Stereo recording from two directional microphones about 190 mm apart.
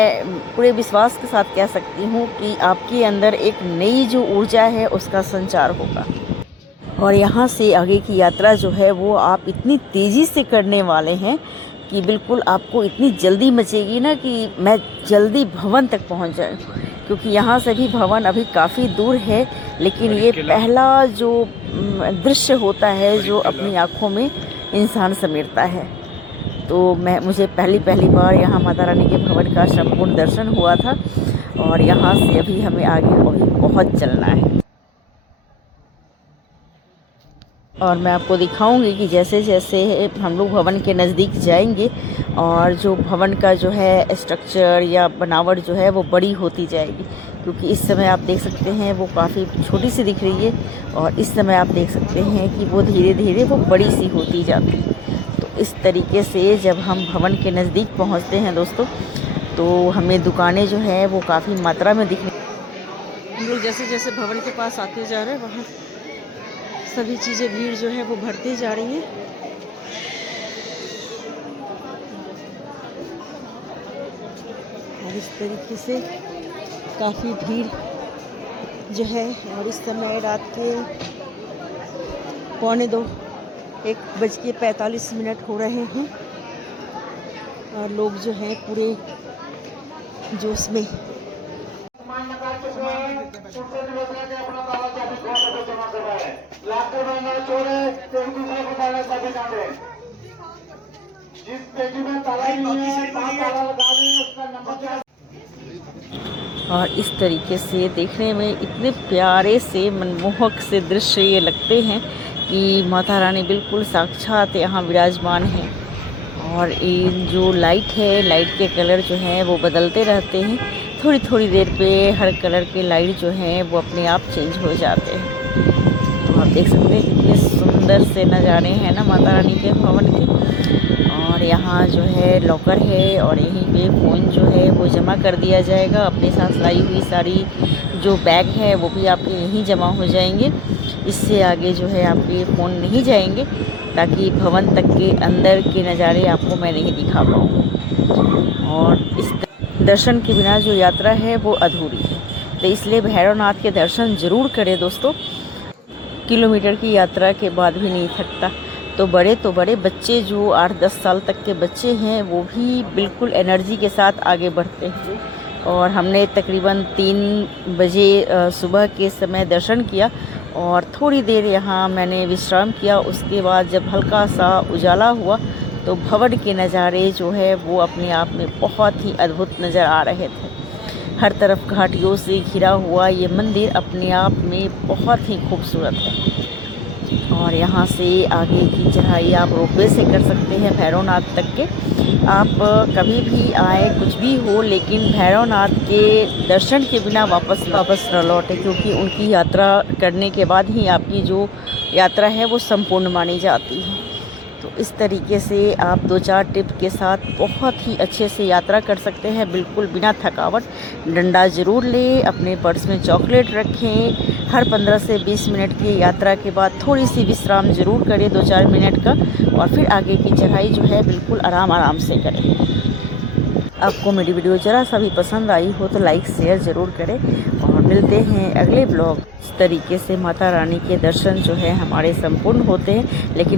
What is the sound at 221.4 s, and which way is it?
Speech, 15° left (ahead or behind).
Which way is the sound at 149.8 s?
15° left (ahead or behind).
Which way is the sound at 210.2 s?
10° left (ahead or behind).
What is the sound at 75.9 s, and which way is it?
Speech, 15° right (ahead or behind).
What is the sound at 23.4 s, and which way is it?
Speech, 5° left (ahead or behind).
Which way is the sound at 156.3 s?
20° left (ahead or behind).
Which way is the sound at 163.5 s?
15° left (ahead or behind).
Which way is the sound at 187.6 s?
10° left (ahead or behind).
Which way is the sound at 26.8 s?
10° left (ahead or behind).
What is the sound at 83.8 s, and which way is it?
Speech, 10° right (ahead or behind).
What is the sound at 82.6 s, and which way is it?
Speech, 20° right (ahead or behind).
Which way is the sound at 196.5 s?
10° left (ahead or behind).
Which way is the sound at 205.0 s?
10° left (ahead or behind).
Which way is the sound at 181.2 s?
10° left (ahead or behind).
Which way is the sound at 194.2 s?
20° right (ahead or behind).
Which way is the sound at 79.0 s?
15° right (ahead or behind).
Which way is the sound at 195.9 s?
15° right (ahead or behind).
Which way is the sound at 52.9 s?
15° left (ahead or behind).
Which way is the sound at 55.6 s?
15° left (ahead or behind).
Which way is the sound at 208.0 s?
10° left (ahead or behind).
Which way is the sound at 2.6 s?
10° left (ahead or behind).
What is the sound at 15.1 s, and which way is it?
Speech, centre (ahead or behind).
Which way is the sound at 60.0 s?
10° left (ahead or behind).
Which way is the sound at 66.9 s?
5° left (ahead or behind).